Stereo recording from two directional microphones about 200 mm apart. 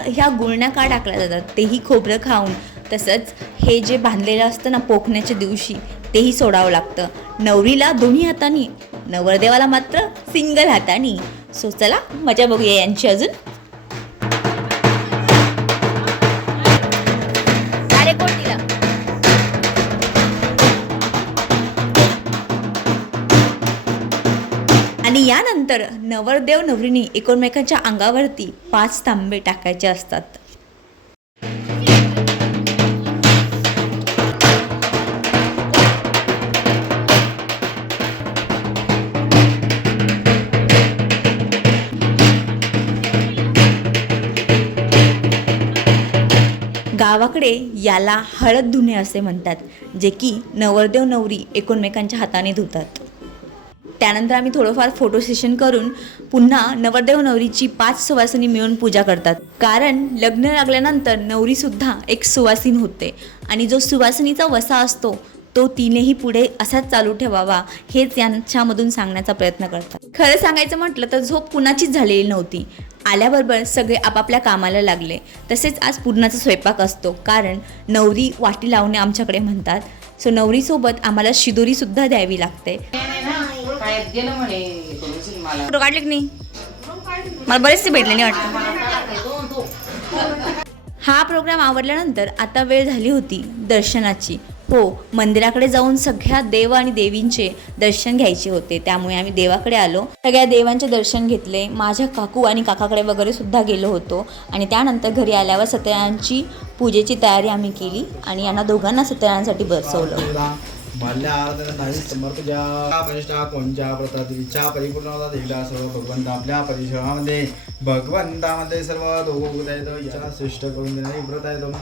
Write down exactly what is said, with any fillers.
ह्या गुळण्या का टाकल्या जातात तेही खोबरं खाऊन, तसंच हे जे बांधलेलं असतं ना पोखण्याच्या दिवशी तेही सोडावं लागतं. नवरीला दोन्ही हातांनी, नवरदेवाला मात्र सिंगल हातांनी. सो चला मजा बघूया यांची अजून. आणि यानंतर नवरदेव नवरीने एकमेकांच्या अंगावरती पाच तांबे टाकायचे असतात. गावाकडे याला हळद धुणे असे म्हणतात, जे की नवरदेव नवरी एकमेकांच्या हाताने धुतात. त्यानंतर आम्ही थोडंफार फोटो सेशन करून पुन्हा नवरदेव नवरीची पाच सुवासिनी मिळून पूजा करतात. कारण लग्न लागल्यानंतर नवरीसुद्धा एक सुवासिन होते आणि जो सुवासिनीचा वसा असतो तो तिनेही पुढे असाच चालू ठेवावा हेच यांच्यामधून सांगण्याचा प्रयत्न करतात. खरं सांगायचं म्हटलं तर झोप कुणाचीच झालेली नव्हती. आल्याबरोबर सगळे आपापल्या कामाला लागले. तसेच आज पुरणाचा स्वयंपाक असतो, कारण नवरी वाटी लावणे आमच्याकडे म्हणतात. सो नवरीसोबत आम्हाला शिदोरीसुद्धा द्यावी लागते. फोटो काढले की नाही? मला बरेचसे भेटले नाही वाटतं. हा प्रोग्राम आवडल्यानंतर आता वेळ झाली होती दर्शनाची. हो, मंदिराकडे जाऊन सगळ्या देव आणि देवींचे दर्शन घ्यायचे होते, त्यामुळे आम्ही देवाकडे आलो. सगळ्या देवांचे दर्शन घेतले. माझ्या काकू आणि काकाकडे वगैरे सुद्धा गेलो होतो आणि त्यानंतर घरी आल्यावर सत्यनारायणची पूजेची तयारी आम्ही केली आणि यांना दोघांना सत्यनारायणसाठी बसवलं. इच्छा परिपूर्ण होतात एकदा सर्व भगवंत आपल्या परिसरामध्ये भगवंतामध्ये सर्व दोघं इच्छा श्रेष्ठ करून देणारी व्रत आहे.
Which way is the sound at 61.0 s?
50° right (ahead or behind).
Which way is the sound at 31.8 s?
35° right (ahead or behind).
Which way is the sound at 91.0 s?
45° right (ahead or behind).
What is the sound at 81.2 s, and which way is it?
A woman's voice, 40° right (ahead or behind).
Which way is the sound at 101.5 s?
30° right (ahead or behind).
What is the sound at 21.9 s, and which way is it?
Drum, 30° right (ahead or behind).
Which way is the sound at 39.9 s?
45° right (ahead or behind).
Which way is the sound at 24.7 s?
45° right (ahead or behind).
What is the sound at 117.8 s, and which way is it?
Speech, 50° left (ahead or behind).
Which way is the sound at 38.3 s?
20° right (ahead or behind).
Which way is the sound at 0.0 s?
40° right (ahead or behind).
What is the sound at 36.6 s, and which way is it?
Music, 25° right (ahead or behind).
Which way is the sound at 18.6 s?
45° right (ahead or behind).